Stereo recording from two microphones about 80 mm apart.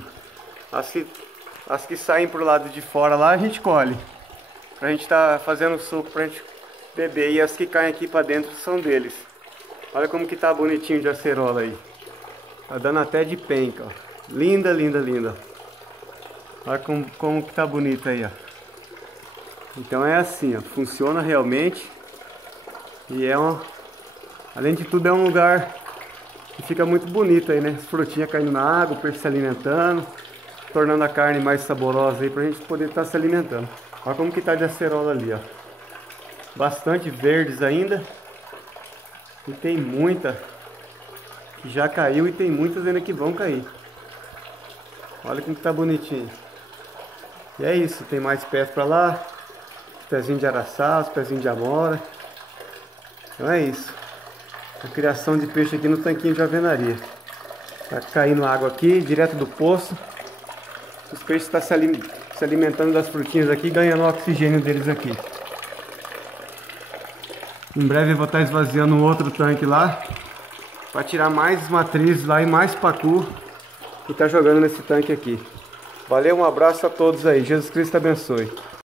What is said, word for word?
As que, as que saem pro lado de fora lá a gente colhe. Pra gente tá fazendo suco pra gente beber. E as que caem aqui pra dentro são deles. Olha como que tá bonitinho de acerola aí. Tá dando até de penca, ó. Linda, linda, linda. Olha como, como que tá bonito aí, ó. Então é assim, ó. Funciona realmente. E é uma... Além de tudo é um lugar que fica muito bonito aí, né? As frutinhas caindo na água, o peixe se alimentando, tornando a carne mais saborosa aí pra gente poder estar se alimentando. Olha como que tá de acerola ali, ó. Bastante verdes ainda. E tem muita que já caiu e tem muitas ainda que vão cair. Olha como que tá bonitinho. E é isso, tem mais pés pra lá. Os pezinhos de araçá, os pezinhos de amora. Então é isso. A criação de peixe aqui no tanquinho de alvenaria. Tá caindo água aqui, direto do poço. Os peixes estão se alimentando das frutinhas aqui, ganhando o oxigênio deles aqui. Em breve eu vou estar esvaziando um outro tanque lá, para tirar mais matrizes lá e mais pacu que tá jogando nesse tanque aqui. Valeu, um abraço a todos aí. Jesus Cristo abençoe.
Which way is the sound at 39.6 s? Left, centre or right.
Right.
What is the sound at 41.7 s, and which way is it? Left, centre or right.
Speech, right.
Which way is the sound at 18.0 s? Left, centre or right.
Right.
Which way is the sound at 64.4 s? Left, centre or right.
Centre.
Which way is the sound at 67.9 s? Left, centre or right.
Centre.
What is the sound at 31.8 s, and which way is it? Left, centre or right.
Speech, right.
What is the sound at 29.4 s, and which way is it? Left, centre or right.
Speech, right.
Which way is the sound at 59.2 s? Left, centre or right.
Centre.